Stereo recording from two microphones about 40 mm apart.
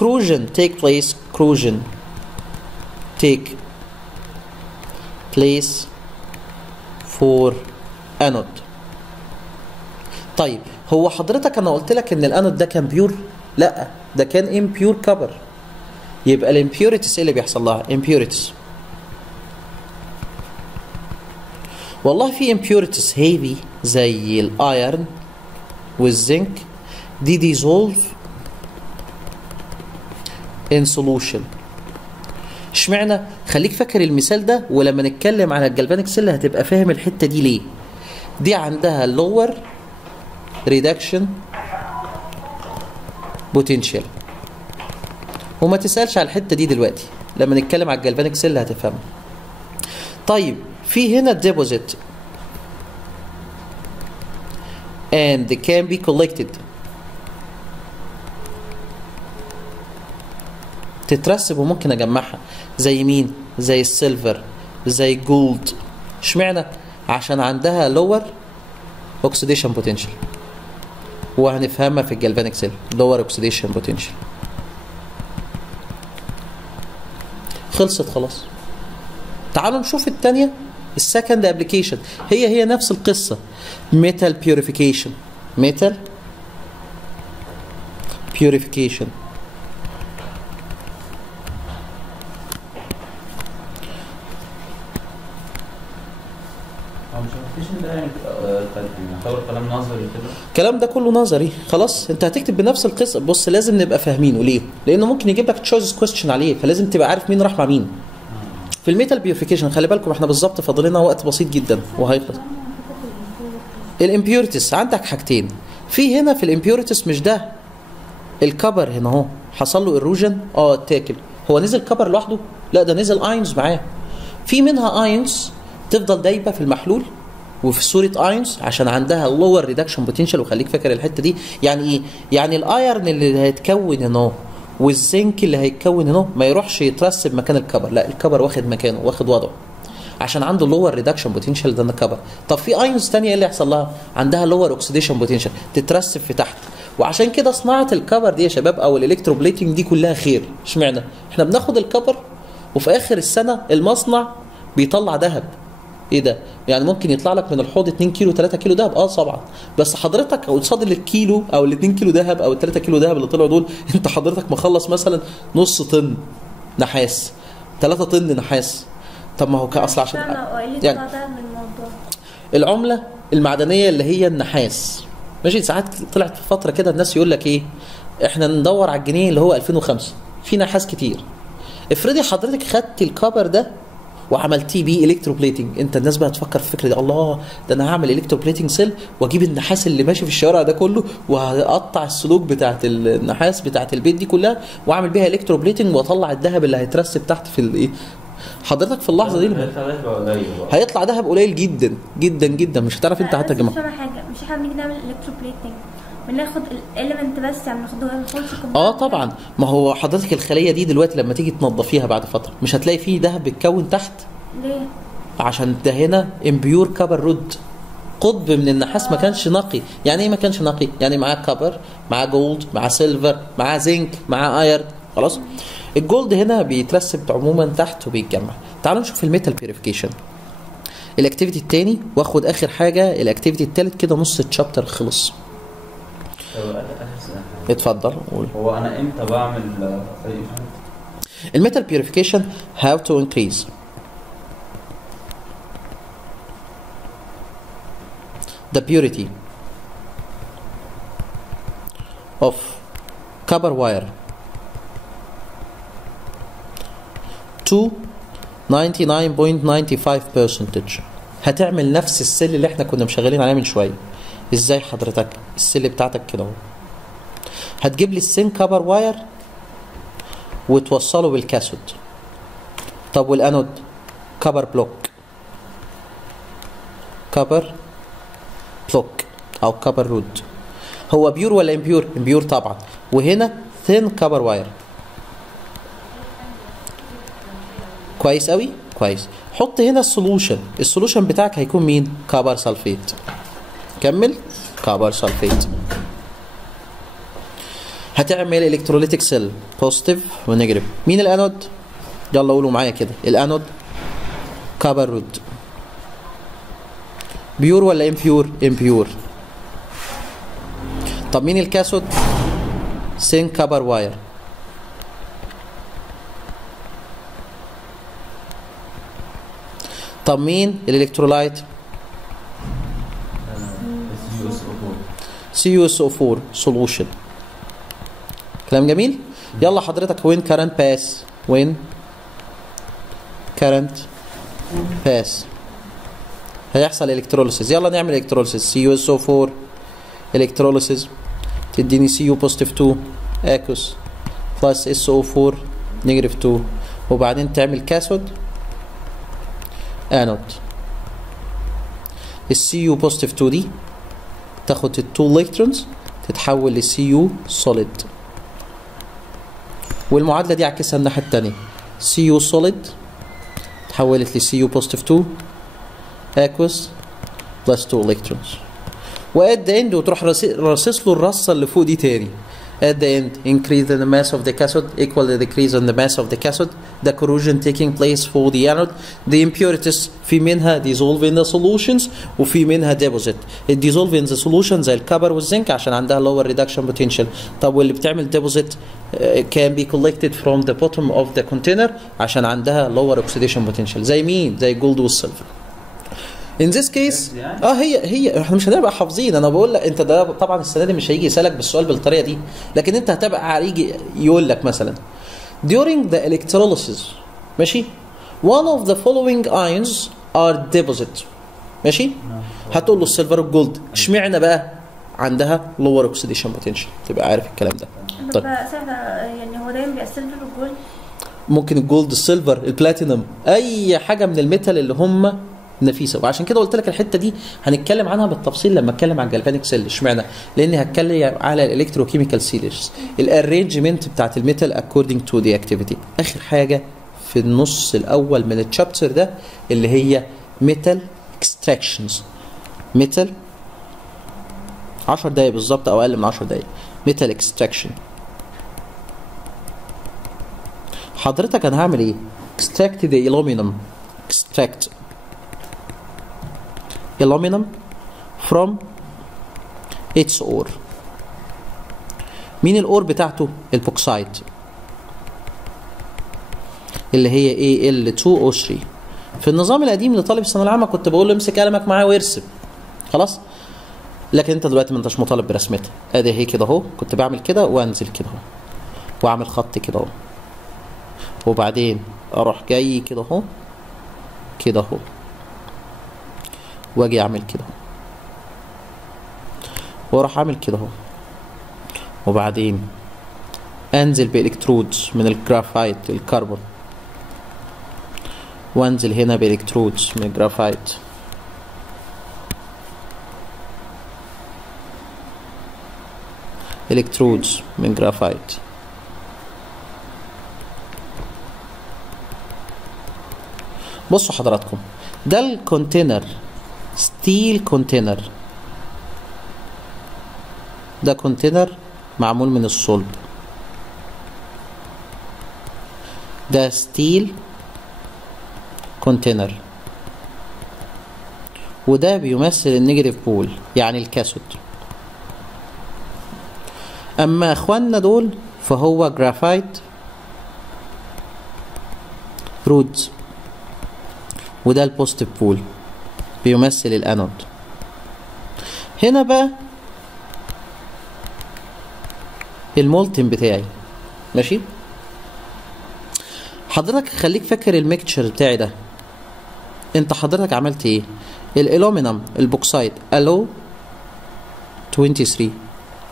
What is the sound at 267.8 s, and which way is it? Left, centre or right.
Speech, right.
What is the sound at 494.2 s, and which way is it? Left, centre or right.
Speech, right.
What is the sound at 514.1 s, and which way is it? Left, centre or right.
Speech, centre.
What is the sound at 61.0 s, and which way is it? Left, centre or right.
Speech, centre.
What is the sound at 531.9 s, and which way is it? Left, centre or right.
Speech, right.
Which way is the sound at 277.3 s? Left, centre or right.
Centre.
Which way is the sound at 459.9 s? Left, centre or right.
Right.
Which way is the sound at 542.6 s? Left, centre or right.
Centre.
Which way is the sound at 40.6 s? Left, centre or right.
Centre.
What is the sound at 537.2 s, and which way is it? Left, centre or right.
A man's voice, centre.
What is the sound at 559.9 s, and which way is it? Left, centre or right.
Speech, centre.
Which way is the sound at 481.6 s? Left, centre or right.
Right.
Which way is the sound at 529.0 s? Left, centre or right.
Right.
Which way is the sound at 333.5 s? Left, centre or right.
Centre.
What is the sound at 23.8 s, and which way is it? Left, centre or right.
Speech, centre.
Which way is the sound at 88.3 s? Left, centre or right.
Right.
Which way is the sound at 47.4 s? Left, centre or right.
Centre.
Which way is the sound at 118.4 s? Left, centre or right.
Centre.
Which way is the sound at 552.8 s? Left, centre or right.
Right.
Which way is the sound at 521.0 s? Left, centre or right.
Right.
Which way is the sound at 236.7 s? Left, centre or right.
Centre.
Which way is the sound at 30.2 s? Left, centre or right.
Centre.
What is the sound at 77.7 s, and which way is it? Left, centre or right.
A woman's voice, centre.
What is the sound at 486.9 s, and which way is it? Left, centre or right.
Speech, centre.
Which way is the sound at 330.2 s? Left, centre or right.
Centre.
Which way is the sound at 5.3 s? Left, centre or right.
Centre.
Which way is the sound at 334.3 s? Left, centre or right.
Centre.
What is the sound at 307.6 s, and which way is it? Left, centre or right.
Speech, centre.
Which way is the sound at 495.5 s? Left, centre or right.
Right.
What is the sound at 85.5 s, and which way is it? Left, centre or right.
Speech, centre.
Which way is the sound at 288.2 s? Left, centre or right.
Centre.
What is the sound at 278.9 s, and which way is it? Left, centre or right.
Speech, centre.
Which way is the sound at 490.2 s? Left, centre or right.
Right.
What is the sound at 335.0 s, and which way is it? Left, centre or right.
Speech, centre.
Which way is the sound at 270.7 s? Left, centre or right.
Right.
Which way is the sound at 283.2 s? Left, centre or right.
Centre.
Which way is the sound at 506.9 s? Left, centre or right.
Right.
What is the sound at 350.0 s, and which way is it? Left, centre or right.
Speech, centre.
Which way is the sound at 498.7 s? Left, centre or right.
Right.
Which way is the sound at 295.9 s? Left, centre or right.
Centre.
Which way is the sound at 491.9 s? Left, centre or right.
Right.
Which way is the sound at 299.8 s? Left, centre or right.
Right.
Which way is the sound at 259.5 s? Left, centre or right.
Centre.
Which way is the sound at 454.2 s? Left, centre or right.
Right.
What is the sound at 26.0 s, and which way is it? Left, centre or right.
Speech, centre.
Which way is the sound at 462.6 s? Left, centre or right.
Right.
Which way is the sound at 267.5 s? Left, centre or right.
Centre.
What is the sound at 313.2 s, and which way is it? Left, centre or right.
Speech, centre.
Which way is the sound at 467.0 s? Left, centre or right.
Centre.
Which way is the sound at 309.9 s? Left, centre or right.
Centre.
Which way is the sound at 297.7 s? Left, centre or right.
Centre.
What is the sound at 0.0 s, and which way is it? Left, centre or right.
Speech, centre.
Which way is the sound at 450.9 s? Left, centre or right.
Right.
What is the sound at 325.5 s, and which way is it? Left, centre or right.
Speech, centre.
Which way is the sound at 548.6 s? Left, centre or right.
Centre.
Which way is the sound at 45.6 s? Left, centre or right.
Centre.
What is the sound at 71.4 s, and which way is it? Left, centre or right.
Speech, centre.